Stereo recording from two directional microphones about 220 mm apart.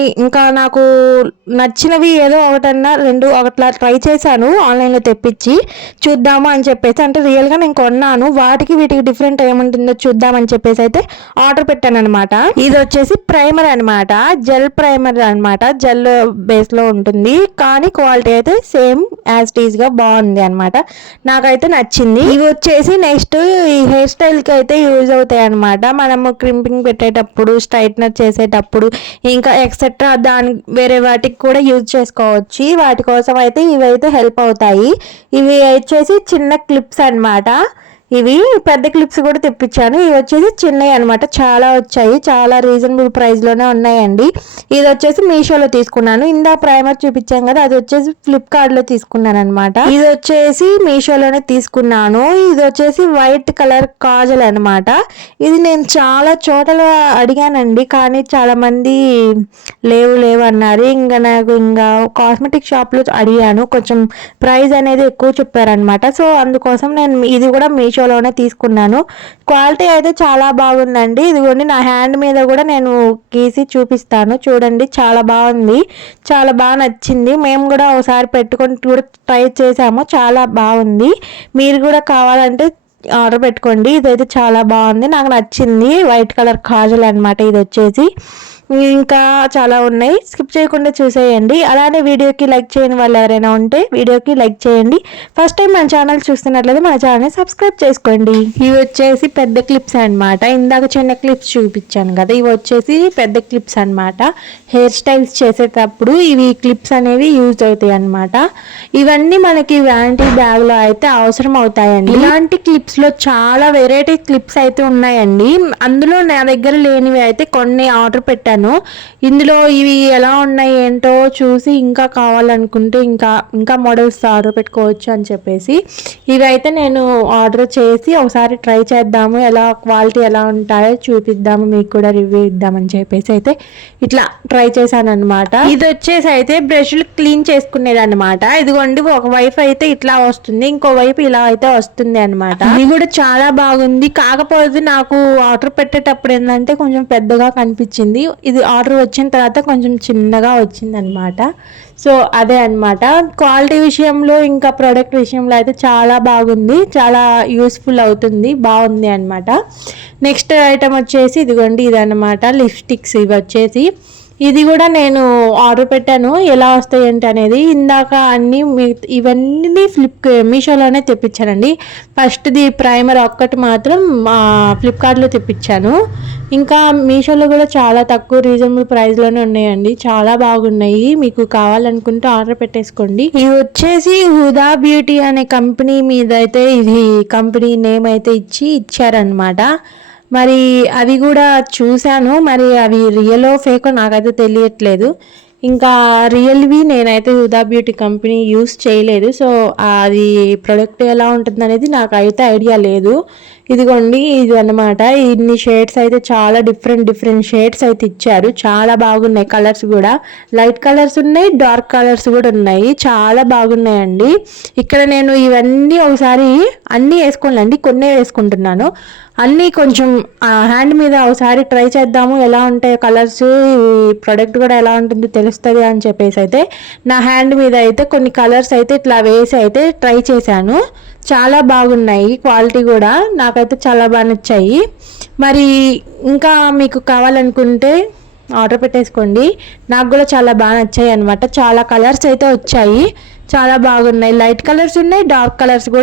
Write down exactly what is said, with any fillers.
ఇంకా నాకు నచ్చినవి ఏదో ఒకటన్నా రెండు ఒకట్లా ట్రై చేశాను ఆన్లైన్లో తెప్పించి చూద్దాము అని చెప్పేసి. అంటే రియల్గా నేను కొన్నాను, వాటికి వీటికి డిఫరెంట్ ఏముంటుందో చూద్దామని చెప్పేసి అయితే ఆర్డర్ పెట్టాను అనమాట. ఇది వచ్చేసి ప్రైమర్ అనమాట, జెల్ ప్రైమర్ అనమాట, జెల్ బేస్లో ఉంటుంది కానీ క్వాలిటీ అయితే సేమ్ యాజ్ టీజ్ గా బాగుంది అనమాట, నాకైతే నచ్చింది. ఇవి వచ్చేసి నెక్స్ట్ ఈ హెయిర్ స్టైల్కి అయితే యూజ్ అవుతాయి అనమాట. మనము క్రింపింగ్ పెట్టేటప్పుడు, స్ట్రైట్నర్ చేసేటప్పుడు, ఇంకా ఎక్సెట్రా దాని వేరే వాటికి కూడా యూజ్ చేసుకోవచ్చు. వాటి కోసం అయితే ఇవైతే హెల్ప్ అవుతాయి. ఇవి వచ్చేసి చిన్న క్లిప్స్ అనమాట, ఇవి పెద్ద క్లిప్స్ కూడా తెప్పించాను. ఇవి వచ్చేసి చిన్నవి అనమాట, చాలా వచ్చాయి, చాలా రీజనబుల్ ప్రైస్లోనే ఉన్నాయండి. ఇది వచ్చేసి మీషోలో తీసుకున్నాను. ఇందా ప్రైమర్ చూపించాం కదా, అది వచ్చేసి ఫ్లిప్కార్ట్లో తీసుకున్నాను అనమాట. ఇది వచ్చేసి మీషోలోనే తీసుకున్నాను. ఇది వచ్చేసి వైట్ కలర్ కాజల్ అనమాట. ఇది నేను చాలా చోట్ల అడిగానండి కానీ చాలా మంది లేవు లేవు అన్నారు. ఇంకా నాకు ఇంకా కాస్మెటిక్ షాప్లో అడిగాను, కొంచెం ప్రైస్ అనేది ఎక్కువ చెప్పారనమాట. సో అందుకోసం నేను ఇది కూడా మీషో లోనే తీసుకున్నాను. క్వాలిటీ అయితే చాలా బాగుందండి. ఇదిగోండి నా హ్యాండ్ మీద కూడా నేను గీసి చూపిస్తాను చూడండి, చాలా బాగుంది, చాలా బాగా నచ్చింది. మేము కూడా ఒకసారి పెట్టుకొని కూడా ట్రై చేసాము, చాలా బాగుంది. మీరు కూడా కావాలంటే ఆర్డర్ పెట్టుకోండి. ఇదైతే చాలా బాగుంది, నాకు నచ్చింది. వైట్ కలర్ కాజల్ అనమాట ఇది వచ్చేసి. ఇంకా చాలా ఉన్నాయి, స్కిప్ చేయకుండా చూసేయండి. అలానే వీడియోకి లైక్ చేయని వాళ్ళు ఎవరైనా ఉంటే వీడియోకి లైక్ చేయండి. ఫస్ట్ టైం మన ఛానల్ చూస్తున్నట్లయితే మన ఛానల్ని సబ్స్క్రైబ్ చేసుకోండి. ఇవి వచ్చేసి పెద్ద క్లిప్స్ అనమాట. ఇందాక చిన్న క్లిప్స్ చూపించాను కదా, ఇవి వచ్చేసి పెద్ద క్లిప్స్ అనమాట. హెయిర్ స్టైల్స్ చేసేటప్పుడు ఇవి క్లిప్స్ అనేవి యూజ్ అవుతాయి అనమాట. ఇవన్నీ మనకి వ్యాంటీ బ్యాగ్లో అయితే అవసరం అవుతాయండి. ఇలాంటి క్లిప్స్లో చాలా వెరైటీ క్లిప్స్ అయితే ఉన్నాయండి. అందులో నా దగ్గర లేనివి అయితే కొన్ని ఆర్డర్ పెట్టాను. ఇందులో ఇవి ఎలా ఉన్నాయి ఏంటో చూసి ఇంకా కావాలనుకుంటే ఇంకా ఇంకా మోడల్స్ ఆర్డర్ పెట్టుకోవచ్చు అని చెప్పేసి ఇవి అయితే నేను ఆర్డర్ చేసి ఒకసారి ట్రై చేద్దాము, ఎలా క్వాలిటీ ఎలా ఉంటాయో చూపిద్దాము, మీకు కూడా రివ్యూ ఇద్దామని చెప్పేసి అయితే ఇట్లా ట్రై చేశాను అనమాట. ఇది వచ్చేసి అయితే బ్రష్లు క్లీన్ చేసుకునేది అనమాట. ఇదిగోండి ఒక వైపు అయితే ఇట్లా వస్తుంది, ఇంకో వైపు ఇలా అయితే వస్తుంది అనమాట. ఇది కూడా చాలా బాగుంది. కాకపోతే నాకు ఆర్డర్ పెట్టేటప్పుడు ఏంటంటే కొంచెం పెద్దగా కనిపించింది. ఇది ఆర్డర్ వచ్చిన తర్వాత కొంచెం చిన్నగా వచ్చింది అనమాట. సో అదే అనమాట. క్వాలిటీ విషయంలో ఇంకా ప్రోడక్ట్ విషయంలో అయితే చాలా బాగుంది, చాలా యూస్ఫుల్ అవుతుంది, బాగుంది అనమాట. నెక్స్ట్ ఐటమ్ వచ్చేసి ఇదిగోండి ఇది అనమాట, లిప్స్టిక్స్. ఇవి వచ్చేసి ఇది కూడా నేను ఆర్డర్ పెట్టాను, ఎలా వస్తాయి ఏంటి అనేది. ఇందాక అన్నీ ఇవన్నీ ఫ్లిప్ మీషోలోనే తెప్పించానండి. ఫస్ట్ది ప్రైమర్ ఒక్కటి మాత్రం ఫ్లిప్కార్ట్లో తెప్పించాను. ఇంకా మీషోలో కూడా చాలా తక్కువ రీజనబుల్ ప్రైస్లోనే ఉన్నాయండి, చాలా బాగున్నాయి. మీకు కావాలనుకుంటే ఆర్డర్ పెట్టేసుకోండి. ఇది వచ్చేసి హుదా బ్యూటీ అనే కంపెనీ మీద అయితే ఇది కంపెనీ నేమ్ అయితే ఇచ్చి ఇచ్చారనమాట. మరి అవి కూడా చూశాను, మరి అవి రియలో ఫేకో నాకైతే తెలియట్లేదు. ఇంకా రియల్వి నేనైతే హుదా బ్యూటీ కంపెనీ యూస్ చేయలేదు, సో అది ప్రొడక్ట్ ఎలా ఉంటుంది అనేది నాకైతే ఐడియా లేదు. ఇదిగోండి ఇది అన్నమాట. ఇన్ని షేడ్స్ అయితే చాలా డిఫరెంట్ డిఫరెంట్ షేడ్స్ అయితే ఇచ్చారు, చాలా బాగున్నాయి. కలర్స్ కూడా లైట్ కలర్స్ ఉన్నాయి, డార్క్ కలర్స్ కూడా ఉన్నాయి, చాలా బాగున్నాయండి. ఇక్కడ నేను ఇవన్నీ ఒకసారి అన్నీ వేసుకోనండి, కొన్నే వేసుకుంటున్నాను. అన్నీ కొంచెం హ్యాండ్ మీద ఒకసారి ట్రై చేద్దాము, ఎలా ఉంటాయి కలర్స్, ప్రొడక్ట్ కూడా ఎలా ఉంటుందో తెలుస్తుంది అని చెప్పేసి అయితే నా హ్యాండ్ మీద అయితే కొన్ని కలర్స్ అయితే ఇట్లా వేసి అయితే ట్రై చేశాను. చాలా బాగున్నాయి, క్వాలిటీ కూడా నాకైతే చాలా బాగా నచ్చాయి. మరి ఇంకా మీకు కావాలనుకుంటే ఆర్డర్ పెట్టేసుకోండి. నాకు కూడా చాలా బాగా నచ్చాయి అనమాట. చాలా కలర్స్ అయితే వచ్చాయి, చాలా బాగున్నాయి. లైట్ కలర్స్ ఉన్నాయి, డార్క్ కలర్స్ కూడా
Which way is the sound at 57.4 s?
25° right (ahead or behind).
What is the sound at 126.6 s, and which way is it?
A woman's voice, 25° right (ahead or behind).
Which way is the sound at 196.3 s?
40° right (ahead or behind).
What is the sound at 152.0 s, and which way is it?
A woman's voice, 30° right (ahead or behind).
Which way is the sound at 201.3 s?
30° right (ahead or behind).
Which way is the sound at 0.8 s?
25° right (ahead or behind).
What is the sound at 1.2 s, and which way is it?
Speech, 45° right (ahead or behind).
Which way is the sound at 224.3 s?
35° right (ahead or behind).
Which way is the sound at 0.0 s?
45° right (ahead or behind).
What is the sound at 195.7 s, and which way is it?
Speech, 30° right (ahead or behind).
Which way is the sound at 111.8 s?
45° right (ahead or behind).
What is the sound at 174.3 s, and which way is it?
A woman's voice, 35° right (ahead or behind).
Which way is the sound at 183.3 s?
45° right (ahead or behind).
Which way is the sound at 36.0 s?
20° right (ahead or behind).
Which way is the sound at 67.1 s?
25° right (ahead or behind).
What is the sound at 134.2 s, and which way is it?
A woman's voice, 40° right (ahead or behind).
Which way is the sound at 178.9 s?
35° right (ahead or behind).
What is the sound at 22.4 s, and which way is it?
Speech, 40° right (ahead or behind).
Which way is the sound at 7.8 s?
35° right (ahead or behind).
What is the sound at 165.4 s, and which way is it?
A woman's voice, 30° right (ahead or behind).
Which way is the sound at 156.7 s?
35° right (ahead or behind).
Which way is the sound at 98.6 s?
40° right (ahead or behind).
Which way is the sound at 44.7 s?
35° right (ahead or behind).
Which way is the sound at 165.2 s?
5° right (ahead or behind).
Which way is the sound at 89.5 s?
30° right (ahead or behind).